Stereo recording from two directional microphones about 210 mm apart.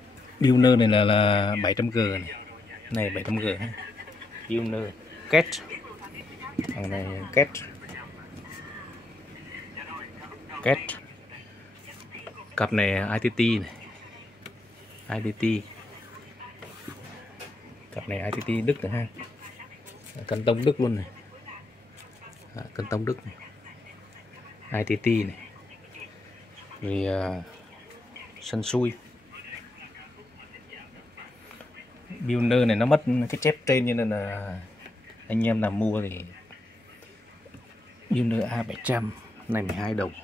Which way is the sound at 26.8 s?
5° left (ahead or behind).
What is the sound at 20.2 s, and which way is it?
Speech, 25° left (ahead or behind).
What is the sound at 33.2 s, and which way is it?
Speech, 15° left (ahead or behind).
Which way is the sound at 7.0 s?
10° left (ahead or behind).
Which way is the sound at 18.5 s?
5° left (ahead or behind).